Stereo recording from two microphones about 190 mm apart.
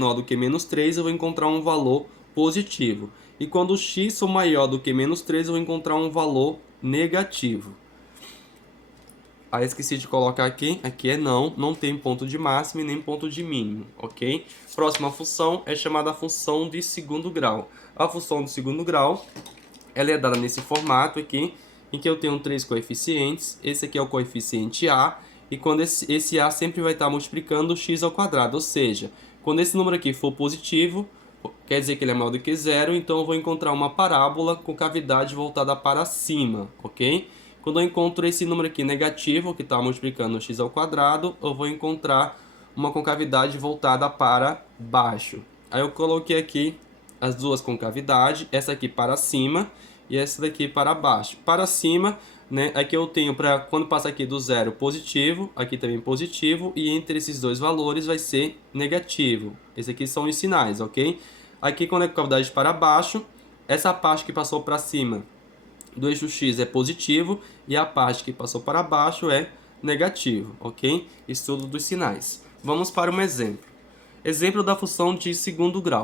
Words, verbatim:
menor do que menos três, eu vou encontrar um valor positivo. E quando x for maior do que menos três, eu vou encontrar um valor negativo. Aí esqueci de colocar aqui, aqui é não, não tem ponto de máximo e nem ponto de mínimo, ok? Próxima função é chamada função de segundo grau. A função de segundo grau, ela é dada nesse formato aqui, em que eu tenho três coeficientes. Esse aqui é o coeficiente a, e quando esse, esse a sempre vai estar multiplicando x ao quadrado, ou seja, quando esse número aqui for positivo, quer dizer que ele é maior do que zero, então eu vou encontrar uma parábola com cavidade voltada para cima, ok? Quando eu encontro esse número aqui negativo, que está multiplicando x ao quadrado, eu vou encontrar uma concavidade voltada para baixo. Aí eu coloquei aqui as duas concavidades, essa aqui para cima e essa daqui para baixo. Para cima, né, aqui eu tenho, para quando passa aqui do zero, positivo, aqui também positivo, e entre esses dois valores vai ser negativo. Esses aqui são os sinais, ok? Aqui quando é concavidade para baixo, essa parte que passou para cima do eixo x é positivo e a parte que passou para baixo é negativo, ok? Estudo dos sinais. Vamos para um exemplo. Exemplo da função de segundo grau.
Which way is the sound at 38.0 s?
30° left (ahead or behind).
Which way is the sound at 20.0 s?
10° left (ahead or behind).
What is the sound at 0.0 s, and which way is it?
Speech, 35° left (ahead or behind).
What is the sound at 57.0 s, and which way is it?
Speech, 30° left (ahead or behind).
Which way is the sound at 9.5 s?
10° left (ahead or behind).